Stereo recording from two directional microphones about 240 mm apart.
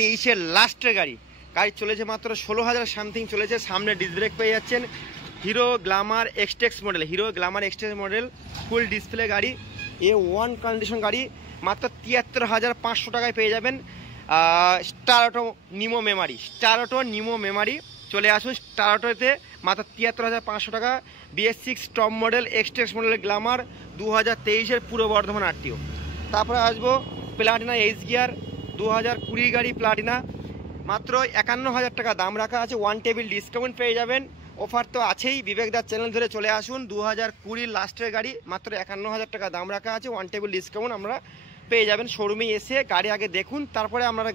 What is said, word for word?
তেইশের লাস্টের গাড়ি গাড়ি চলেছে মাত্র ষোলো হাজার সামথিং চলেছে। সামনে ডিস্ক ব্রেক পেয়ে যাচ্ছেন, hero Glamour এক্সটেক্স model, hero Glamour এক্সটেক্স model full display গাড়ি, এ ওয়ান কন্ডিশন গাড়ি, মাত্র তিয়াত্তর হাজার পাঁচশো টাকায় পেয়ে যাবেন। স্টার অটো নিমো মেমারি, স্টার অটো নিমো মেমারি চলে আসুন স্টার অটোতে, মাত্র তিয়াত্তর হাজার পাঁচশো টাকা। BS six top model এক্সটেক্স model Glamour দু হাজার তেইশের পুরো বর্ধমান আরটিও। তারপরে আসবো প্লাটিনা এইচ গিয়ার দু হাজার কুড়ি গাড়ি প্লাটিনা, মাত্র একান্ন হাজার টাকা দাম রাখা আছে, ওয়ান টেবিল ডিসকাউন্ট পেয়ে যাবেন। অফার তো আছেই, বিবেকদার চ্যানেল ধরে চলে আসুন। দু হাজার কুড়ির লাস্টের গাড়ি, মাত্র একান্ন হাজার টাকা দাম রাখা আছে, ওয়ান টেবিল ডিসকাউন্ট আমরা পেয়ে যাবেন। শোরুমে এসে গাড়ি আগে দেখুন, তারপরে আপনারা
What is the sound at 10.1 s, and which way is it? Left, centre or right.
Speech, left.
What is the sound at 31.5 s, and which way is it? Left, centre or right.
Speech, centre.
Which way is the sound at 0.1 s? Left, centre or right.
Centre.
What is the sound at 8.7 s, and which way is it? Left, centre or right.
Speech, right.